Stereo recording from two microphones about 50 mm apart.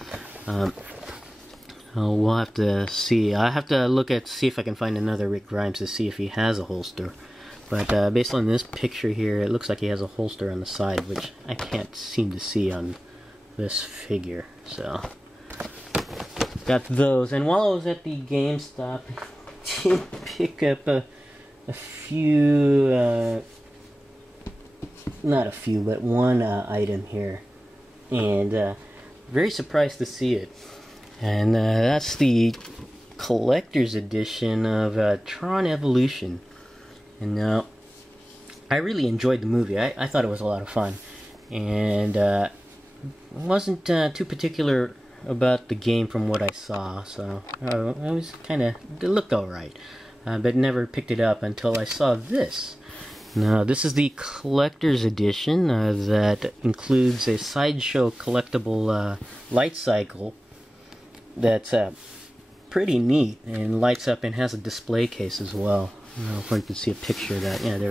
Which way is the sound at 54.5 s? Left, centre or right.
Centre.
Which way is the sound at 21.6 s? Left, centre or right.
Right.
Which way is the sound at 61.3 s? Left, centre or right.
Centre.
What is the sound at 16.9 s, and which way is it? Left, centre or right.
Speech, left.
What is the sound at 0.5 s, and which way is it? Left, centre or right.
Speech, centre.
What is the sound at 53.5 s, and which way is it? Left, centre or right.
Speech, right.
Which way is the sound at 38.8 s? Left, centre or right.
Centre.